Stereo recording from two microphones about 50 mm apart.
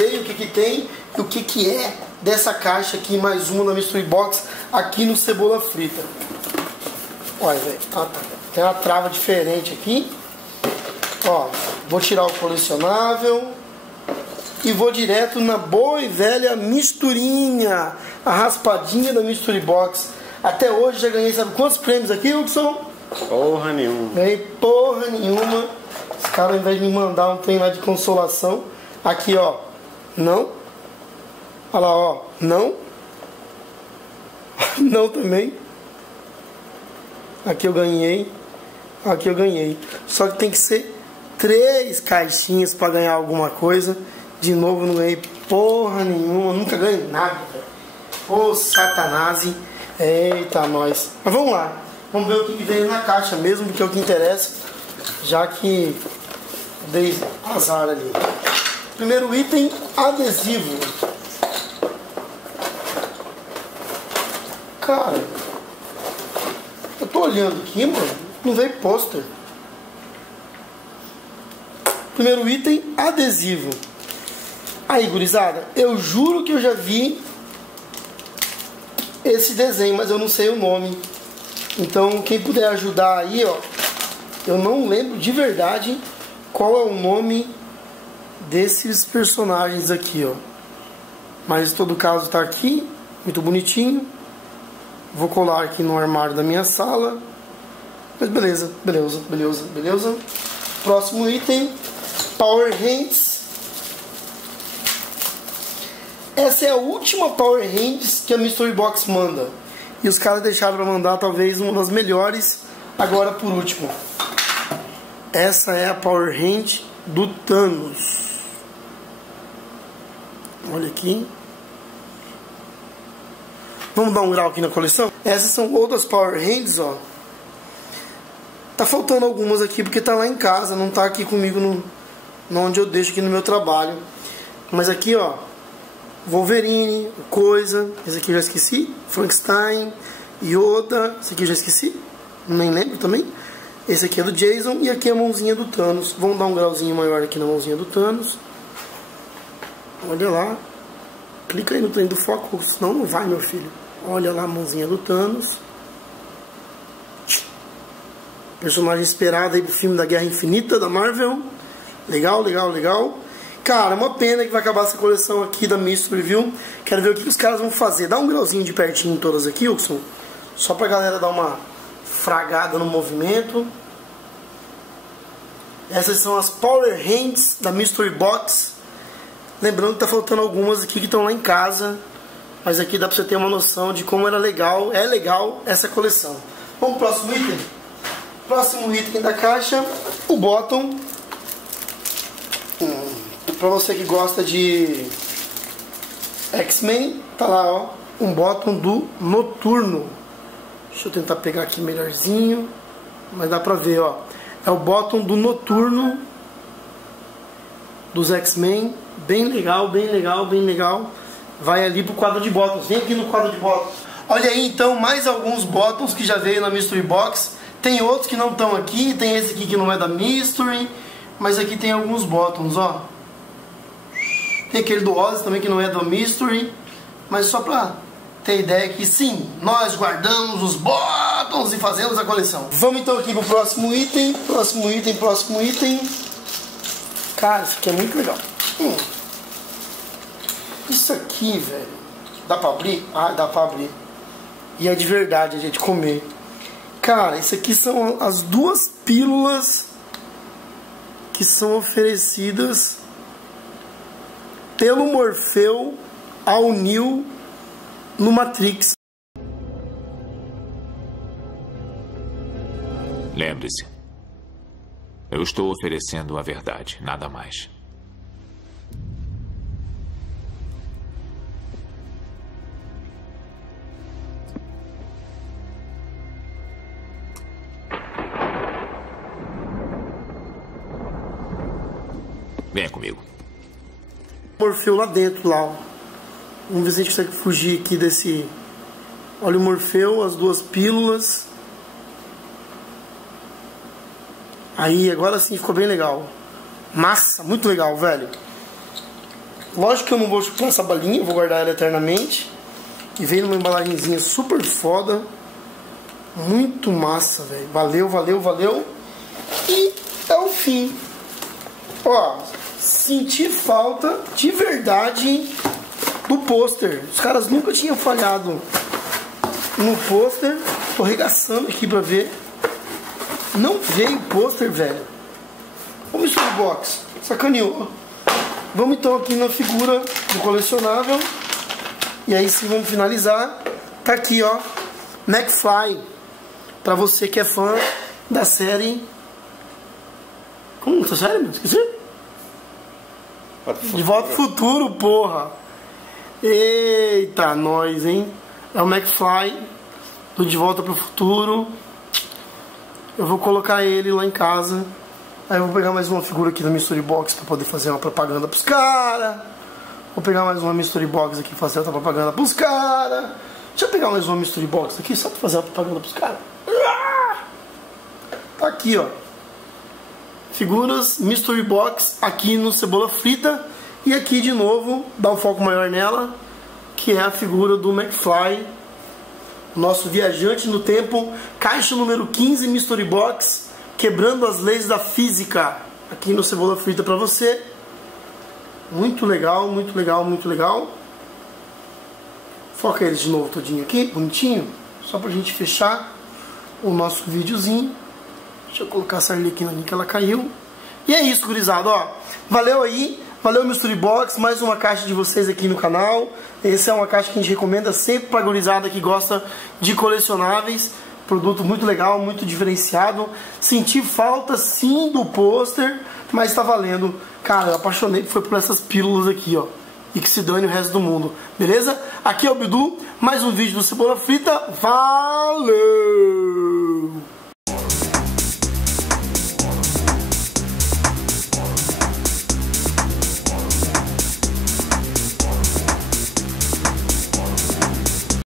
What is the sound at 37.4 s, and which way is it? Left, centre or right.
Speech, left.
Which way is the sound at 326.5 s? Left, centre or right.
Left.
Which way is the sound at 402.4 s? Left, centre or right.
Left.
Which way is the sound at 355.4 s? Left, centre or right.
Left.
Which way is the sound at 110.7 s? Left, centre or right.
Left.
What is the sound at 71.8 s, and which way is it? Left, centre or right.
Speech, left.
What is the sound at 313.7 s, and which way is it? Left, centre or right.
A woman's voice, left.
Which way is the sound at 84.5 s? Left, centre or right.
Left.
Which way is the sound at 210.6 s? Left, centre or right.
Left.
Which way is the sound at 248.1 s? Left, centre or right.
Left.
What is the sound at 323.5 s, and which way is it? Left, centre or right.
A man's voice, left.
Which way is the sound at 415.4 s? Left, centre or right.
Left.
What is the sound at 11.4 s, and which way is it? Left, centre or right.
Speech, centre.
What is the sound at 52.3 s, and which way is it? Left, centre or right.
Speech, centre.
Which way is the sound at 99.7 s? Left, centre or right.
Centre.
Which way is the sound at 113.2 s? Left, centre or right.
Left.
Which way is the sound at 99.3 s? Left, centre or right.
Left.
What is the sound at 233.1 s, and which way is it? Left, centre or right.
Speech, centre.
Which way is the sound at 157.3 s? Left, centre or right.
Left.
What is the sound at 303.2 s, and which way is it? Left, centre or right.
A woman's voice, left.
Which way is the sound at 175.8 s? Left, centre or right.
Left.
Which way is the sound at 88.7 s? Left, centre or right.
Left.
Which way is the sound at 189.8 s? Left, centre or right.
Centre.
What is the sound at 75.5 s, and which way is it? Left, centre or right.
Speech, left.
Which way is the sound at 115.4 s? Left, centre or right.
Left.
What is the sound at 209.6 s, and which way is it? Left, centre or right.
Speech, left.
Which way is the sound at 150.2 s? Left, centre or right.
Left.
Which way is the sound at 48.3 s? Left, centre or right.
Centre.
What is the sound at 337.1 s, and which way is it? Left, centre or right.
A man's voice, left.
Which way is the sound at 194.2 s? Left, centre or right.
Left.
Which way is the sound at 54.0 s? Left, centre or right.
Left.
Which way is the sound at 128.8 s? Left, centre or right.
Left.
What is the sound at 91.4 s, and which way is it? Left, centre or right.
Speech, left.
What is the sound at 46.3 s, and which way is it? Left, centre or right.
Speech, left.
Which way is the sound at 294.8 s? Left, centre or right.
Left.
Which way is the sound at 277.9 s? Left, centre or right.
Centre.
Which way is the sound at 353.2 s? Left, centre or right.
Left.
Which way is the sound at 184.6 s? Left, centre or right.
Left.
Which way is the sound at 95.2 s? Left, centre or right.
Left.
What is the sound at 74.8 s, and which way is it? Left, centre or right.
Speech, left.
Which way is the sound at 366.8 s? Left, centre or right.
Centre.